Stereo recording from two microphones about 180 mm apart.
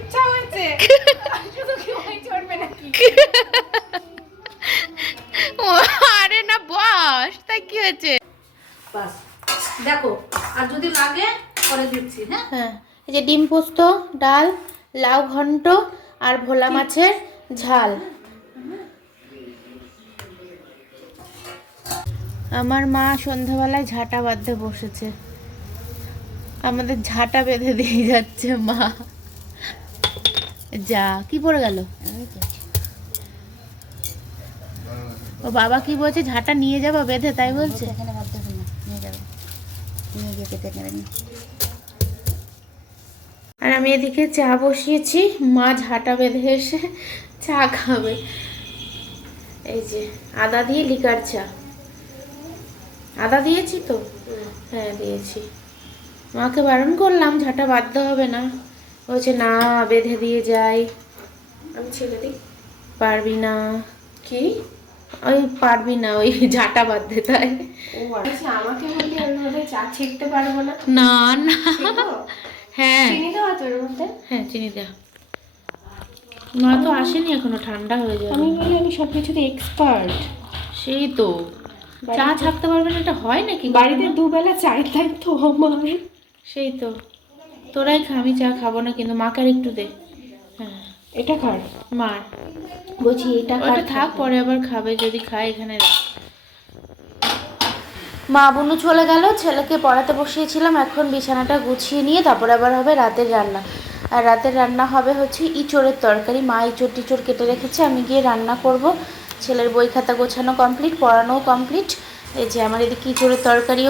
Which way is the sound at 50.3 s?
15° left (ahead or behind).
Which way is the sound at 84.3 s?
40° left (ahead or behind).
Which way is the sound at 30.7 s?
10° left (ahead or behind).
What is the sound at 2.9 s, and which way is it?
Music, 5° right (ahead or behind).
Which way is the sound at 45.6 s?
10° left (ahead or behind).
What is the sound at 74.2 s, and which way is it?
A woman's voice, 15° left (ahead or behind).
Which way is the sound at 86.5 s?
5° right (ahead or behind).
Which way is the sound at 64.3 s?
65° left (ahead or behind).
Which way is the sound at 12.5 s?
20° left (ahead or behind).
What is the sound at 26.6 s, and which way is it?
A woman's voice, 40° left (ahead or behind).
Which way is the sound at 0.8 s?
Centre (ahead or behind).